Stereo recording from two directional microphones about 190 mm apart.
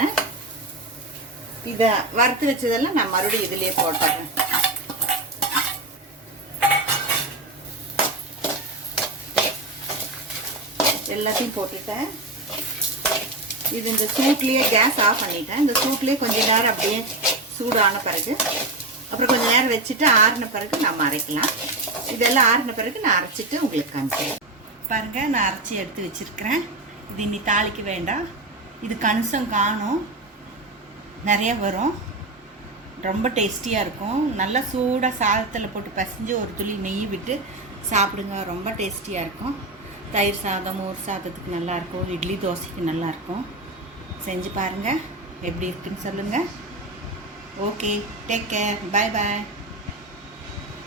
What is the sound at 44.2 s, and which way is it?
A woman's voice, 40° right (ahead or behind).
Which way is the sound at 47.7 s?
40° right (ahead or behind).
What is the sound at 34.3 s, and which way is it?
A woman's voice, 40° right (ahead or behind).